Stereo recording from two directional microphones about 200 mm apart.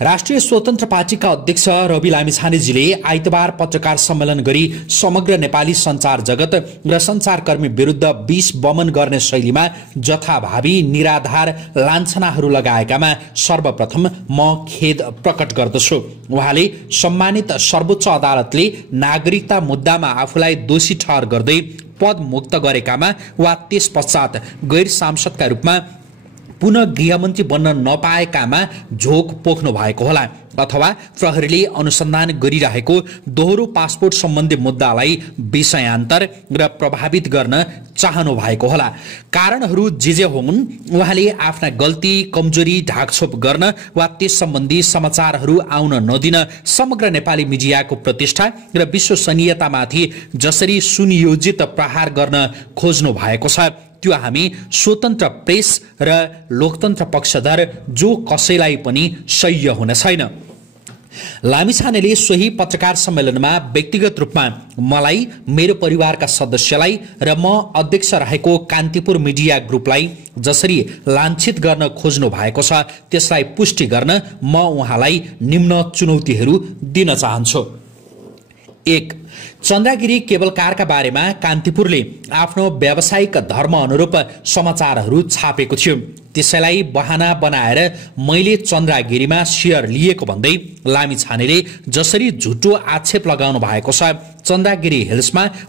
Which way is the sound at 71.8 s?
45° right (ahead or behind).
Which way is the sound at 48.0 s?
55° right (ahead or behind).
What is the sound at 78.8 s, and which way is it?
A man's voice, 45° right (ahead or behind).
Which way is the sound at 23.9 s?
50° right (ahead or behind).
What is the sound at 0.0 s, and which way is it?
Speech, 40° right (ahead or behind).